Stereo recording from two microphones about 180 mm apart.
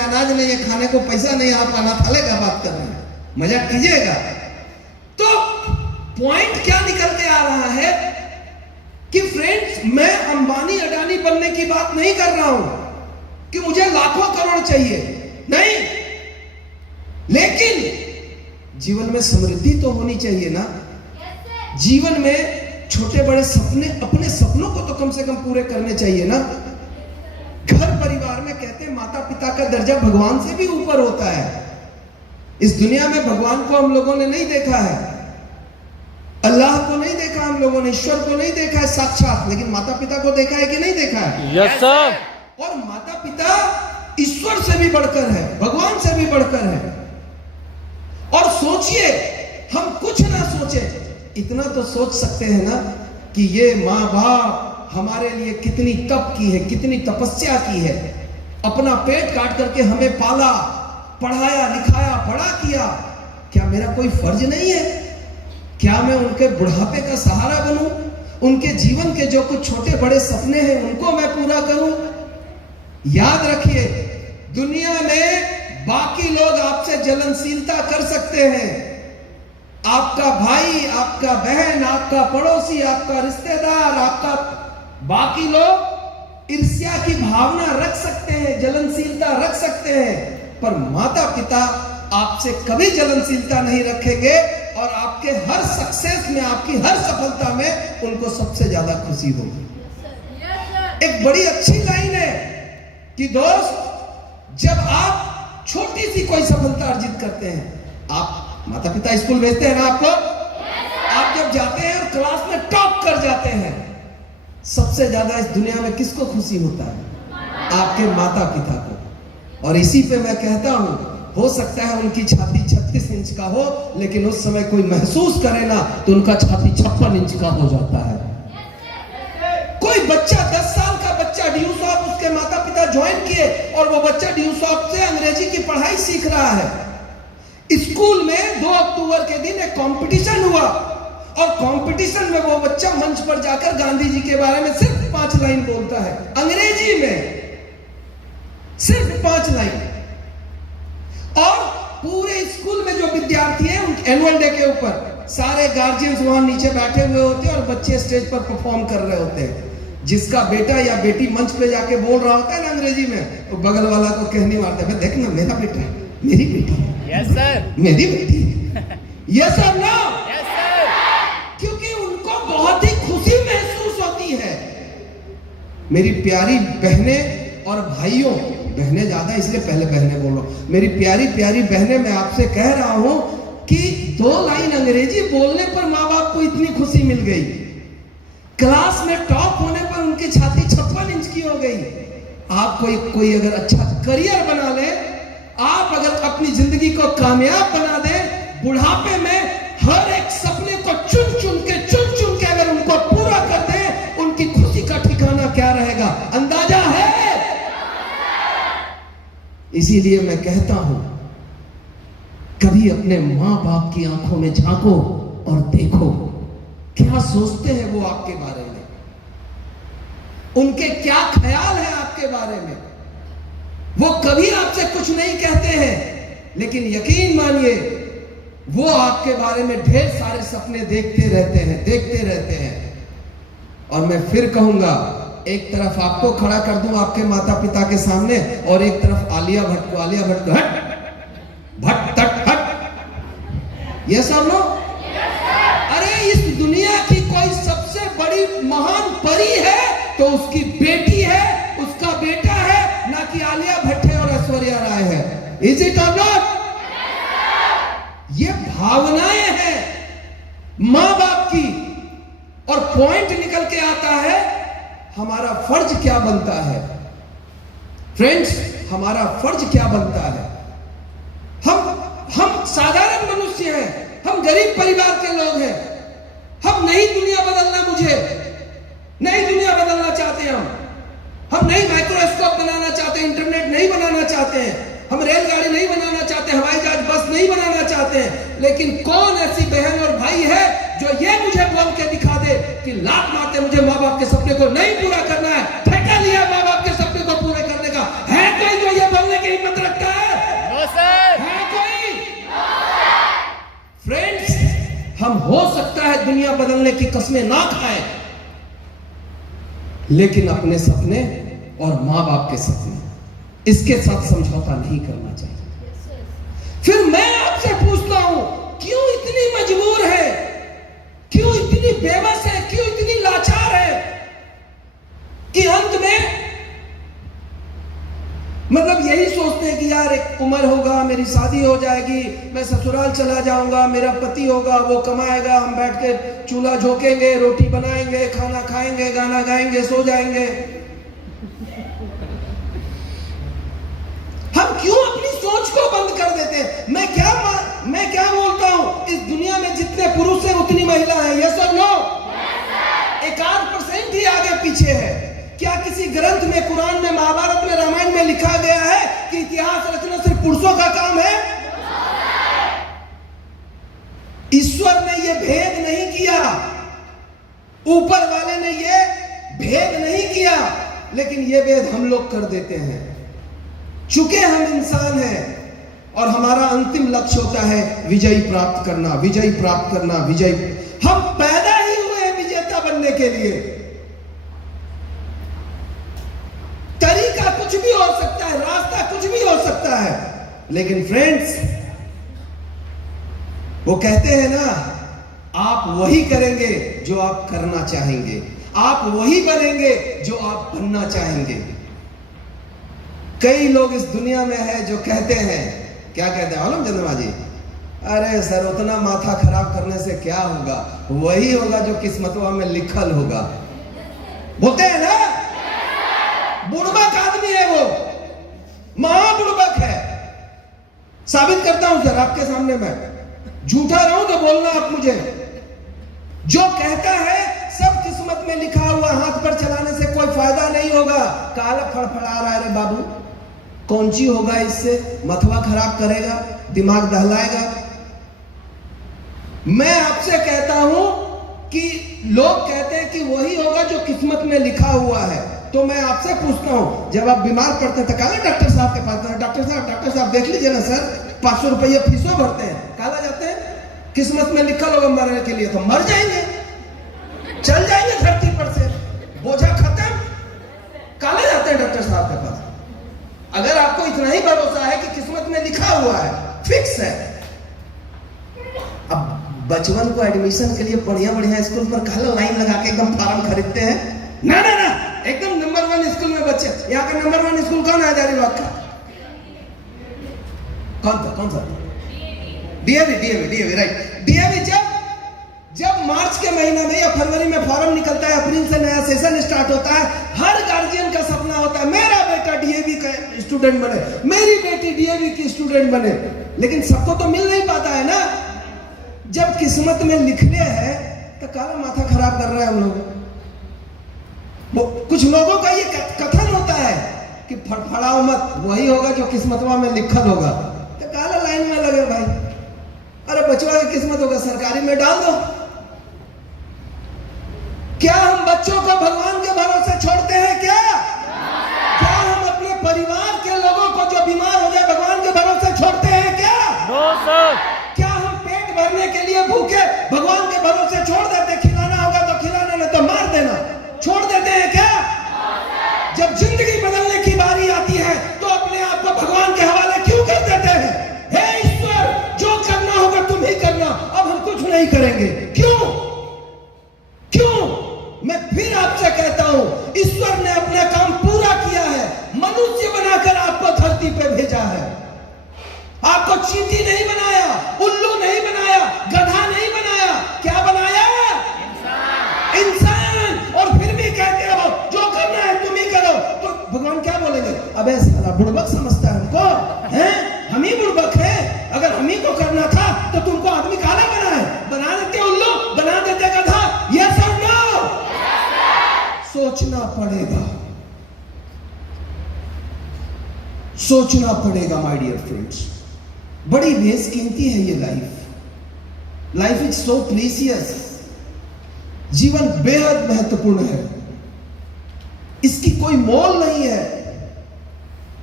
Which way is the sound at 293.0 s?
70° left (ahead or behind).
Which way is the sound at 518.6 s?
55° left (ahead or behind).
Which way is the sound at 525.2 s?
45° left (ahead or behind).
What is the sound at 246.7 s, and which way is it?
Music, 50° left (ahead or behind).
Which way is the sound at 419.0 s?
45° left (ahead or behind).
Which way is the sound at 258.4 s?
50° left (ahead or behind).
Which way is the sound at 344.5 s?
50° left (ahead or behind).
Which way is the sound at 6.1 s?
70° left (ahead or behind).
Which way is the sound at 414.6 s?
45° left (ahead or behind).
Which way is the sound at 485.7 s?
45° left (ahead or behind).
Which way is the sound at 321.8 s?
50° left (ahead or behind).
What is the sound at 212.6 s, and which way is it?
Speech, 50° left (ahead or behind).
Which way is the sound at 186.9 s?
45° left (ahead or behind).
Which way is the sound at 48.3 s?
45° left (ahead or behind).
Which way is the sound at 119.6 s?
40° left (ahead or behind).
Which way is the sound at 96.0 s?
45° left (ahead or behind).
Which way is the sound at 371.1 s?
45° left (ahead or behind).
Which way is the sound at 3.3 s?
70° left (ahead or behind).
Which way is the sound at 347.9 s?
45° left (ahead or behind).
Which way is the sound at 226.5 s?
50° left (ahead or behind).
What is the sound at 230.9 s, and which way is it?
A man's voice, 50° left (ahead or behind).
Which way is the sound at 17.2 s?
45° left (ahead or behind).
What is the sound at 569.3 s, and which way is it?
Basketball bounce, 45° left (ahead or behind).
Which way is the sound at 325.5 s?
45° left (ahead or behind).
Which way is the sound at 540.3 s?
40° left (ahead or behind).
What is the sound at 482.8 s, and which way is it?
A man's voice, 70° left (ahead or behind).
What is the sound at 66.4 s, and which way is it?
Speech, 55° left (ahead or behind).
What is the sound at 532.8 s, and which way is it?
Music, 45° left (ahead or behind).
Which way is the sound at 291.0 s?
70° left (ahead or behind).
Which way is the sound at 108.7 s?
45° left (ahead or behind).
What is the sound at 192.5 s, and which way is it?
Speech, 45° left (ahead or behind).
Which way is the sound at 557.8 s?
40° left (ahead or behind).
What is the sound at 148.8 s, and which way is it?
A man's voice, 50° left (ahead or behind).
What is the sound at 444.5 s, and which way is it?
A man's voice, 50° left (ahead or behind).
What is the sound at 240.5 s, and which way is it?
Music, 50° left (ahead or behind).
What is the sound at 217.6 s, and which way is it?
A man's voice, 50° left (ahead or behind).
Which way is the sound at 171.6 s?
50° left (ahead or behind).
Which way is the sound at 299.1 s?
70° left (ahead or behind).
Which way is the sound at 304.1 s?
45° left (ahead or behind).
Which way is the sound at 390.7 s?
45° left (ahead or behind).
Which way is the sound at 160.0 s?
50° left (ahead or behind).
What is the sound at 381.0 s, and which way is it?
Music, 45° left (ahead or behind).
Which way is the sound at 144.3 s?
55° left (ahead or behind).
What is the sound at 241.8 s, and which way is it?
Dog, 50° left (ahead or behind).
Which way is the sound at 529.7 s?
45° left (ahead or behind).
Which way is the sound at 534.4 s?
40° left (ahead or behind).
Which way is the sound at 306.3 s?
45° left (ahead or behind).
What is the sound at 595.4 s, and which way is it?
A man's voice, 45° left (ahead or behind).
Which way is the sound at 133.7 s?
45° left (ahead or behind).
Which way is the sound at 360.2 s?
45° left (ahead or behind).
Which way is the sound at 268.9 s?
50° left (ahead or behind).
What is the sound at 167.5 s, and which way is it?
Music, 50° left (ahead or behind).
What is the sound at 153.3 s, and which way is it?
A man's voice, 50° left (ahead or behind).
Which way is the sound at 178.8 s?
50° left (ahead or behind).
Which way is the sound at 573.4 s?
45° left (ahead or behind).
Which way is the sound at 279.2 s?
70° left (ahead or behind).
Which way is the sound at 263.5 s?
50° left (ahead or behind).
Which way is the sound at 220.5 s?
50° left (ahead or behind).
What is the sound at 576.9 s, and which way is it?
Music, 45° left (ahead or behind).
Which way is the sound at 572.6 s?
45° left (ahead or behind).